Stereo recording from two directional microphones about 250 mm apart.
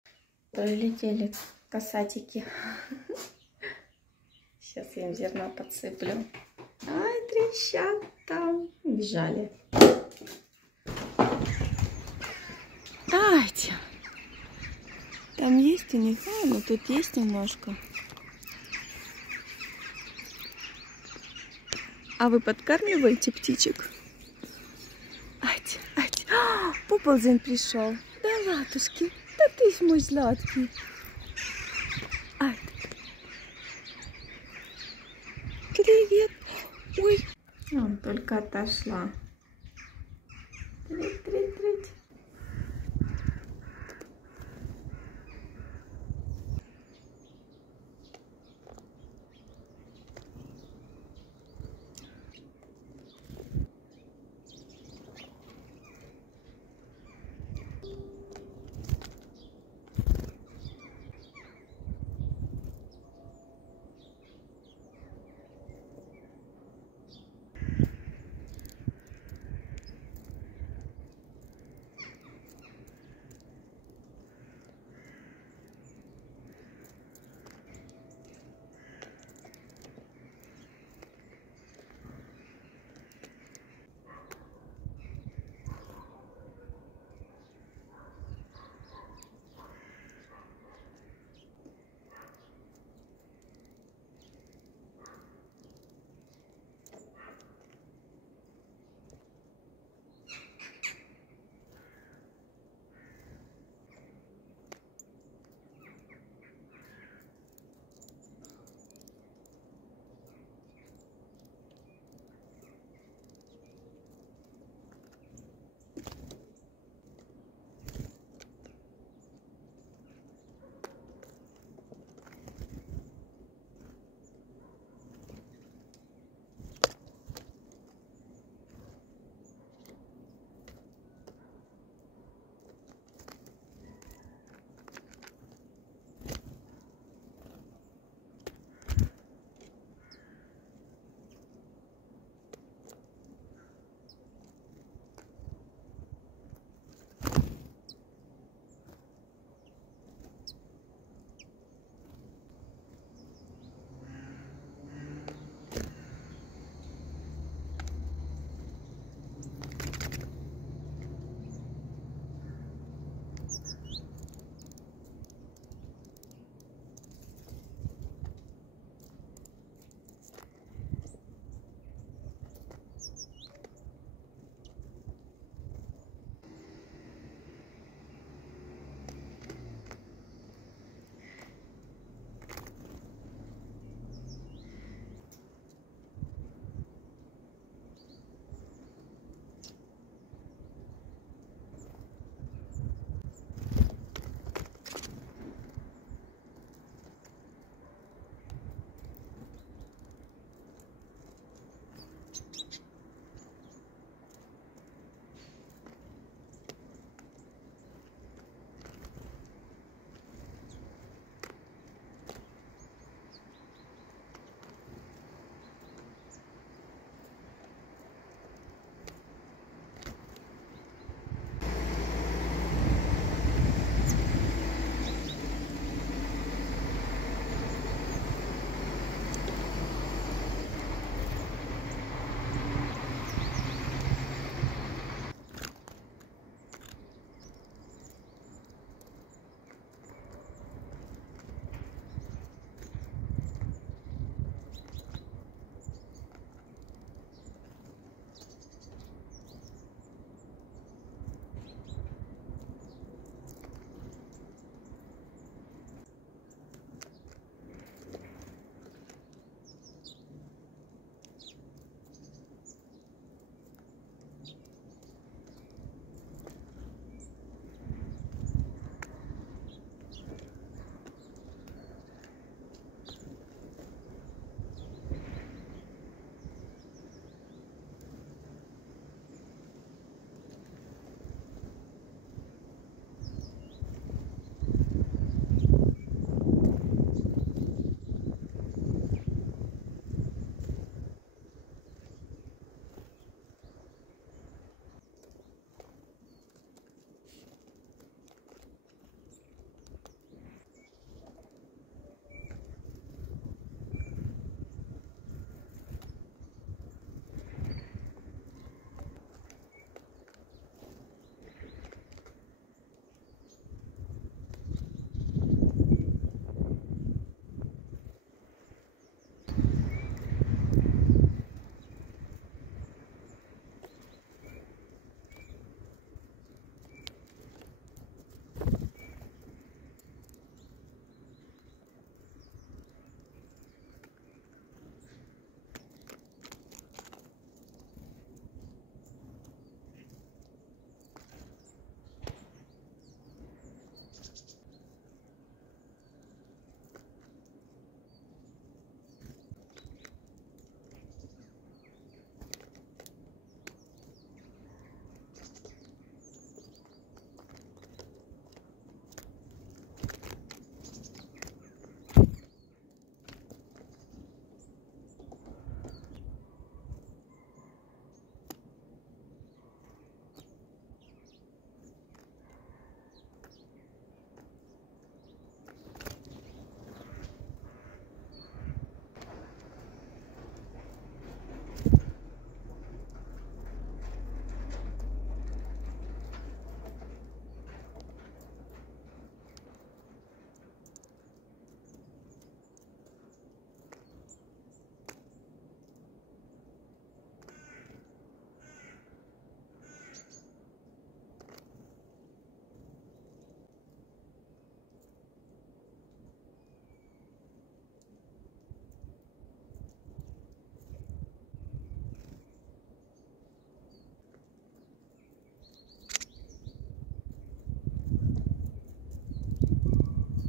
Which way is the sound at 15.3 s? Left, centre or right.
Right.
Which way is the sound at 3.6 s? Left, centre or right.
Centre.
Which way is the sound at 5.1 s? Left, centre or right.
Centre.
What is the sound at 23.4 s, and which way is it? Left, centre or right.
Speech, right.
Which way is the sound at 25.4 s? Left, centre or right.
Centre.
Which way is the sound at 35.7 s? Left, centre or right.
Right.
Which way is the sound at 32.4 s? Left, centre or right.
Centre.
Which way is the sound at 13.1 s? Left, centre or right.
Centre.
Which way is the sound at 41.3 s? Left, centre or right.
Centre.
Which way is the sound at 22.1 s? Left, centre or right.
Centre.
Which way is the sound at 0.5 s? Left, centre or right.
Centre.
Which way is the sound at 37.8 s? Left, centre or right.
Centre.